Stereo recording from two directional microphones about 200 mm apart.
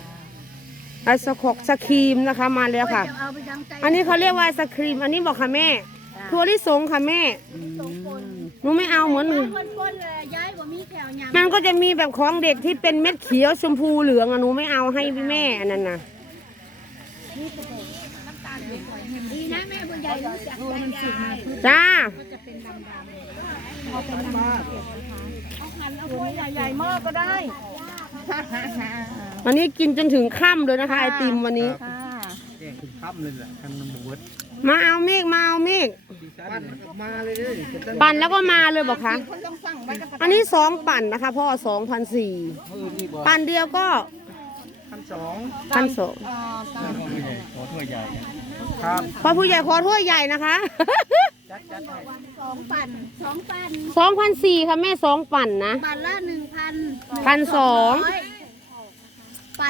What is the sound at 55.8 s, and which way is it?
A woman's voice, 55° right (ahead or behind).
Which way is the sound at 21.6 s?
5° left (ahead or behind).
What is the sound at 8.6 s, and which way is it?
Speech, 10° left (ahead or behind).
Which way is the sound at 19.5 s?
55° left (ahead or behind).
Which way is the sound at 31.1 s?
10° right (ahead or behind).